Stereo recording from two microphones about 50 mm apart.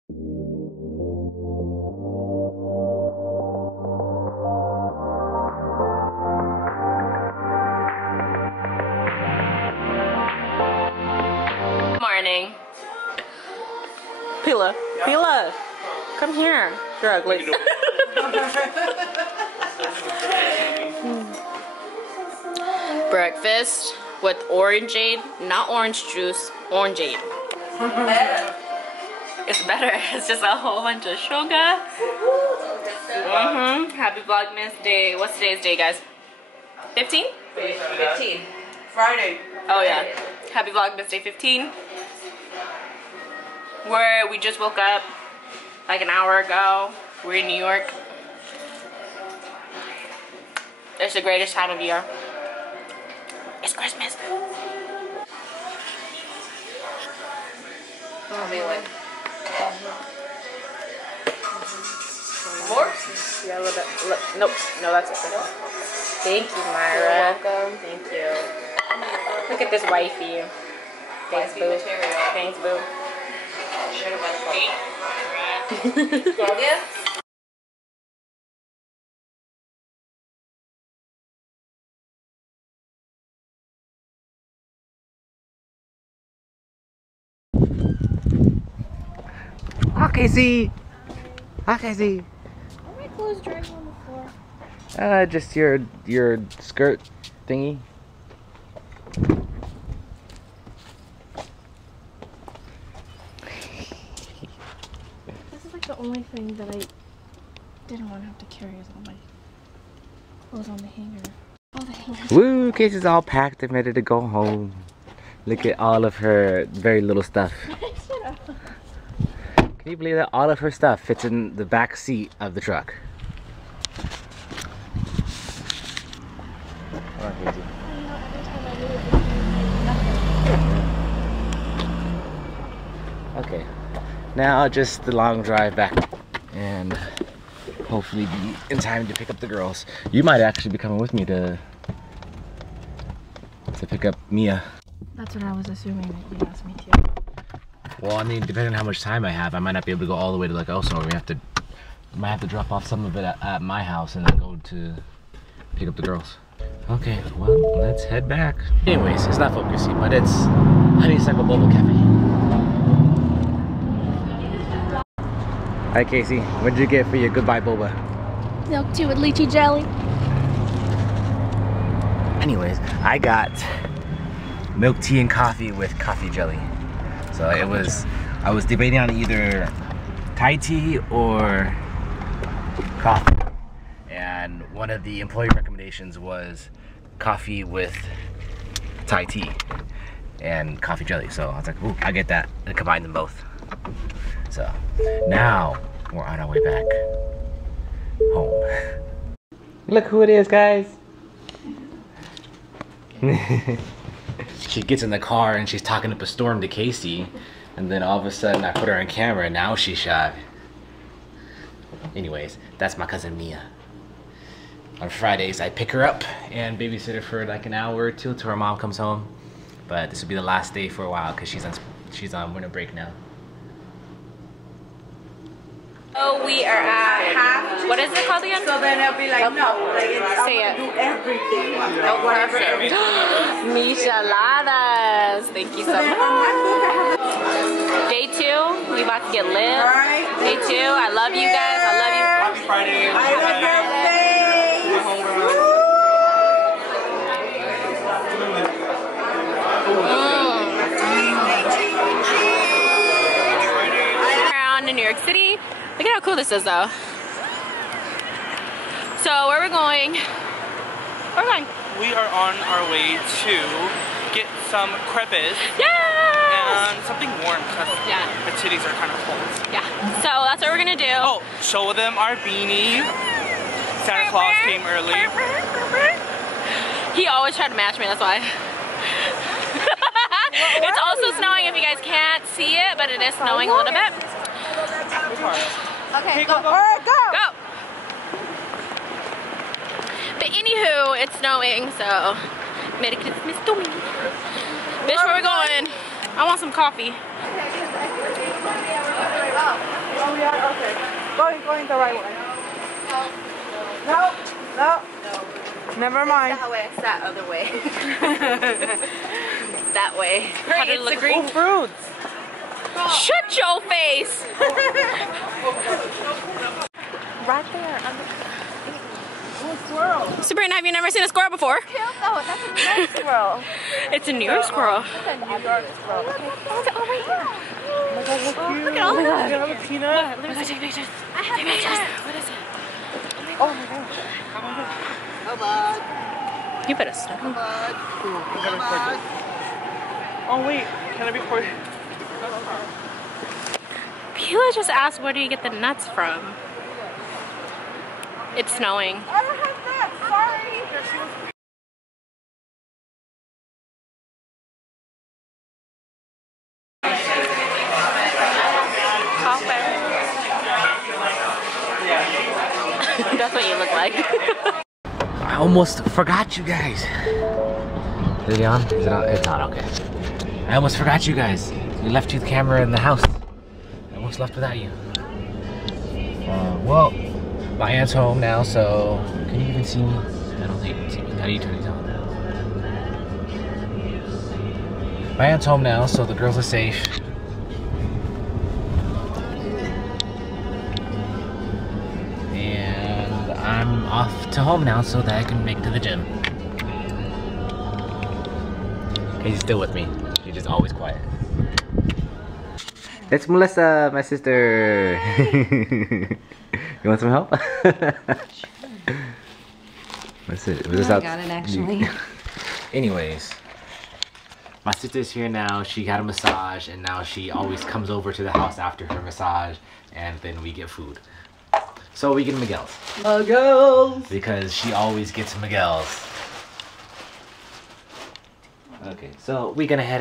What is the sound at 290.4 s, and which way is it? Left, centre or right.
Cat, left.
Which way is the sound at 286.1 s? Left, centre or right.
Left.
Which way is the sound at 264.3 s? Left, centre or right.
Centre.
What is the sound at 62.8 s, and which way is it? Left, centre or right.
Speech, centre.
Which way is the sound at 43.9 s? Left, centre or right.
Centre.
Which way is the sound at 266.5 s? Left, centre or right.
Centre.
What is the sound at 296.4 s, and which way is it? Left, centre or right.
Speech, centre.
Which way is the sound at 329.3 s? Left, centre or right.
Right.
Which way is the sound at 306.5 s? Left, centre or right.
Right.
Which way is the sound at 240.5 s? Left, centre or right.
Centre.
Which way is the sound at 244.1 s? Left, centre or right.
Left.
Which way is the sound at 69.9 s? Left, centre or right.
Centre.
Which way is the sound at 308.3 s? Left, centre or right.
Left.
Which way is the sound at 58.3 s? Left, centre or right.
Centre.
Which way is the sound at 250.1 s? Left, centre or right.
Centre.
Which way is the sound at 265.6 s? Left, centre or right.
Centre.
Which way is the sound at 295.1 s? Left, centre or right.
Centre.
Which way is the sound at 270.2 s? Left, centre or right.
Centre.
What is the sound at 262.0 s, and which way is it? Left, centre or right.
Speech, left.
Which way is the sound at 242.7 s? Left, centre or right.
Centre.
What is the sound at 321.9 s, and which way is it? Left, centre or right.
Speech, centre.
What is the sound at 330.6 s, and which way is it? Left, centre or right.
Speech, right.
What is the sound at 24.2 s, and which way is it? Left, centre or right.
Speech, centre.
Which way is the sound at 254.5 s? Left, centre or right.
Centre.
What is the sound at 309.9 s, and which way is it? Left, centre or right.
A woman's voice, right.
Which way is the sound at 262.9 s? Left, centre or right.
Centre.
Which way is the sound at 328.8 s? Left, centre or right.
Right.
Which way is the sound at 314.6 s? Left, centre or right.
Left.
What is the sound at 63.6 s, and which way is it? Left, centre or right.
Speech, left.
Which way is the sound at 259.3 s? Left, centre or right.
Centre.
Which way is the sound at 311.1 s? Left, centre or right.
Right.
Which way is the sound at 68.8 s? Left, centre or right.
Left.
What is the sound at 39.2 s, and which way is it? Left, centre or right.
A woman's voice, centre.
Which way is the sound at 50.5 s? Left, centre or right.
Centre.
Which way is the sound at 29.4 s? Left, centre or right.
Centre.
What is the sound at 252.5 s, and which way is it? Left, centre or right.
Music, centre.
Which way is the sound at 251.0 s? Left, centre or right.
Centre.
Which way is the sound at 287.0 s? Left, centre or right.
Left.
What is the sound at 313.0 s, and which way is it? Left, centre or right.
Speech, centre.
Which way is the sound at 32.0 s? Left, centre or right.
Left.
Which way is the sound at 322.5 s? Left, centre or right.
Centre.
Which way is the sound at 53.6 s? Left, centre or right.
Centre.